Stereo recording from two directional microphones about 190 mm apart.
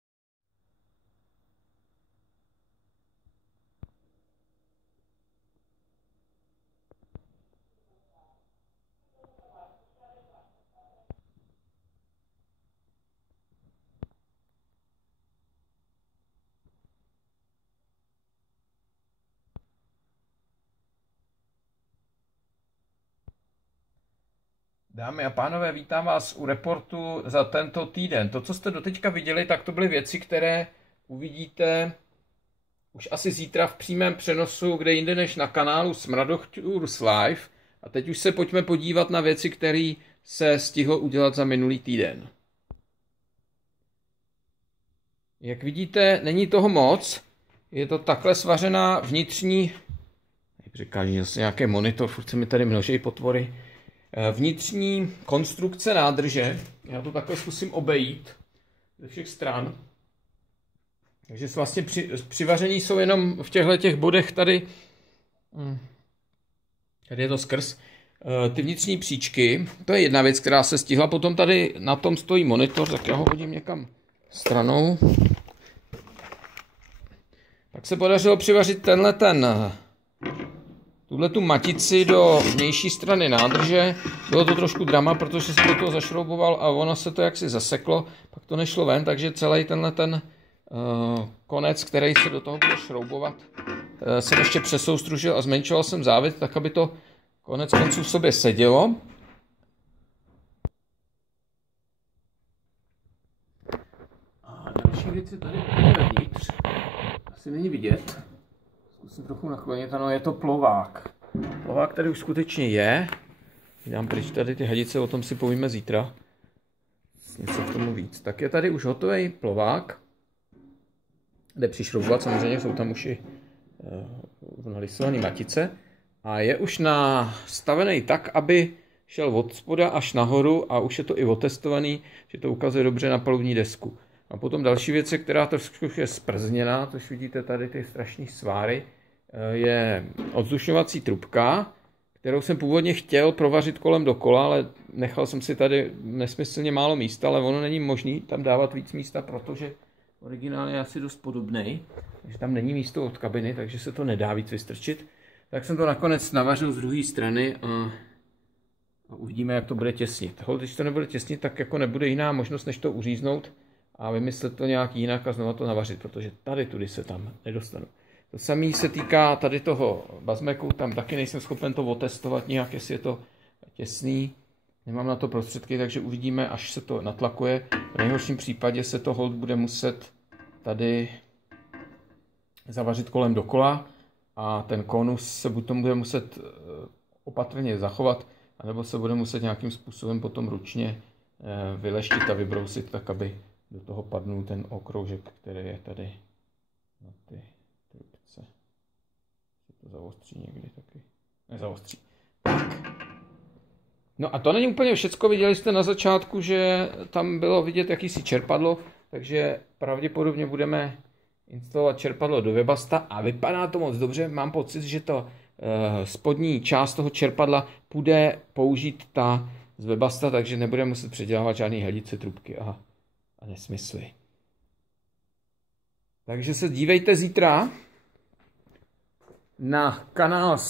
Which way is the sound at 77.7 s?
Centre (ahead or behind).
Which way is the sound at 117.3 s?
10° right (ahead or behind).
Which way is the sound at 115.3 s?
5° right (ahead or behind).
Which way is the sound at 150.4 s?
25° right (ahead or behind).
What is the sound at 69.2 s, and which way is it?
Speech, centre (ahead or behind).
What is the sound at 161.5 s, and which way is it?
Speech, 5° right (ahead or behind).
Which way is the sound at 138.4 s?
10° right (ahead or behind).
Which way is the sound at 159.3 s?
5° right (ahead or behind).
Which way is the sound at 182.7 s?
Centre (ahead or behind).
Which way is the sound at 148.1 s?
15° right (ahead or behind).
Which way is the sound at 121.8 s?
5° right (ahead or behind).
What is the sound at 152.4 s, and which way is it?
Speech, 5° right (ahead or behind).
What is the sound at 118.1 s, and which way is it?
Speech, 10° right (ahead or behind).